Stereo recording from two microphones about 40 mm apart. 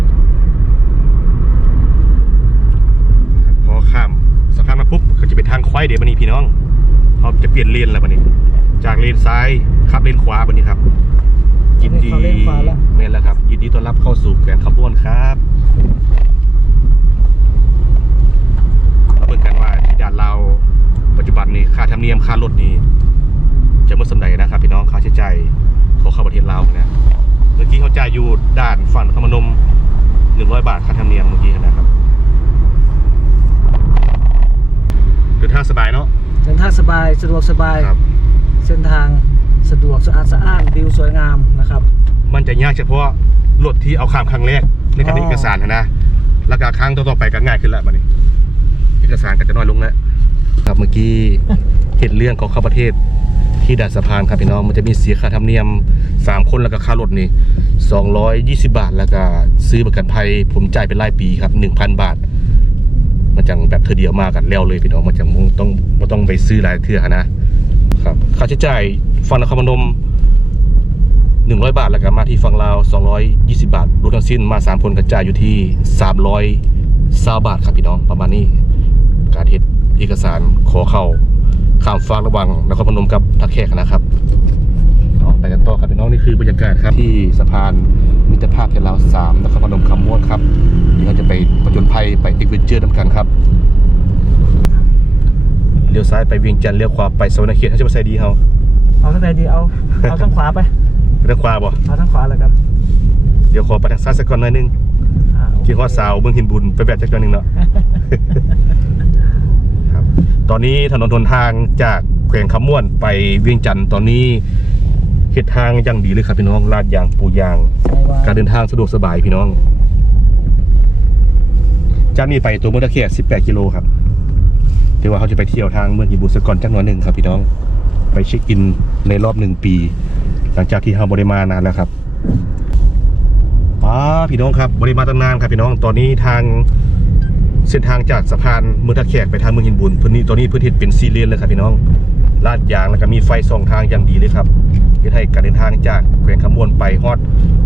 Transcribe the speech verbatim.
พอข้ามสะพานมาปุ๊บก็จะเป็นทางควายเดี๋ยววันนี้พี่น้องเขาจะเปลี่ยนเลนแล้ววันนี้จากเลนซ้ายขับเลนขวาวันนี้ครับยินดีนี่แหละครับยินดีต้อนรับเข้าสู่แขวงขบวนครับเราเปิดกันว่าที่ด่านเราปัจจุบันนี้ค่าธรรมเนียมค่ารถนี้จะเมื่อสำใดนะครับพี่น้องค่าใช้จ่ายของเข้าประเทศลาวนะเมื่อกี้เขาจ่ายอยู่ด่านฝั่งนครพนมหนึ่งร้อยบาทค่าธรรมเนียมเมื่อกี้นะครับเดินทางสบายเนาะเดินทางสบายสะดวกสบายเส้นทางสะดวกสะอาดสะอ้านวิวสวยงามนะครับมันจะยากเฉพาะรถที่เอาข้ามครั้งแรกในการเอกสารนะแล้วก็ครั้งต่อๆไปก็ง่ายขึ้นแล้วบัดนี้เอกสารก็จะน้อยลงแล้วครับเมื่อกี้เห็นเรื่องของเข้าประเทศที่ด่านสะพานครับพี่น้องมันจะมีเสียค่าธรรมเนียมสามคนแล้วก็ค่ารถนี่สองร้อยยี่สิบบาทแล้วก็ซื้อประกันภัยผมจ่ายเป็นรายปีครับ หนึ่งพัน บาทมันจังแบบเธอเดียวมากกันแล้วเลยพี่น้องมันจังต้องไม่ต้องไปซื้อหลายเทื่อนะครับค่าใช้จ่ายฝั่งนครพนมหนึ่งร้อยบาทแล้วก็มาที่ฝั่งลาวสองร้อยยี่สิบบาทรวมทั้งสิ้นมาสามคนกระจายอยู่ที่สามร้อยยี่สิบบาทครับพี่น้องประมาณนี้การเฮ็ดเอกสารขอเข้าข้ามฝั่งระหว่างนครพนมกับท่าแขกนะครับไปกันต่อครับพี่น้องนี่คือบรรยากาศครับที่สะพานมิตรภาพไทยลาวสามนครพนมคำม่วนครับนี่เราจะไปประจนภัยไปเอ็กเวนเจอร์นำกันครับเลี้ยวซ้ายไปเวียงจันทร์เลี้ยวขวาไปสวรรณเขตถ้าจะไปใส่ดีเขาเอาทางไหนดีเอาเอาทางขวาไปทางขวาบ่เอาทางขวาแล้วกันเดี๋ยวขอไปทางซ้ายสักก่อนหน่อยนึงกินข้าวสาวเมืองหินบุญไปแบบจักรนึงเนาะครับตอนนี้ถนนหนทางจากแขวงคำม่วนไปเวียงจันทร์ตอนนี้เฮ็ดทางอย่างดีเลยครับพี่น้องลาดยางปูยางการเดินทางสะดวกสบายพี่น้องจากนี้ไปตัวเมืองท่าแขกสิบแปดกิโลครับเดี๋ยวว่าเขาจะไปเที่ยวทางเมืองหินบุญสักก่อนจักหน่อยหนึ่งครับพี่น้องไปเช็คอินในรอบหนึ่งปีหลังจากที่เราบริมานานแล้วครับป้าพี่น้องครับบริมาตั้งนานครับพี่น้องตอนนี้ทางเส้นทางจากสะพานเมืองท่าแขกไปทางเมืองหินบุญพื้นที่ตอนนี้พื้นที่เป็นซีเลนเลยครับพี่น้องลาดยางแล้วก็มีไฟสองทางอย่างดีเลยครับเพื่อให้การเดินทางจากแขวงคำม่วนไปฮอด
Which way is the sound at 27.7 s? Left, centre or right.
Centre.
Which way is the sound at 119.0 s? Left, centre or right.
Centre.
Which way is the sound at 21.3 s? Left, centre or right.
Centre.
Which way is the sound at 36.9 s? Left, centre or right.
Centre.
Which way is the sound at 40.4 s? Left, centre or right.
Centre.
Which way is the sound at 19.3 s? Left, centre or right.
Centre.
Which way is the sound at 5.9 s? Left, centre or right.
Centre.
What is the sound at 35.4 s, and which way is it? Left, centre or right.
Speech, centre.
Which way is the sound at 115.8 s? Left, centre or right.
Centre.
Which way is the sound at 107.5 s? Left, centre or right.
Centre.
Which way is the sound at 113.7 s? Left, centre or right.
Centre.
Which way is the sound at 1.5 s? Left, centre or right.
Centre.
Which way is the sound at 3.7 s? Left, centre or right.
Centre.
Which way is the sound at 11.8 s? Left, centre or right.
Centre.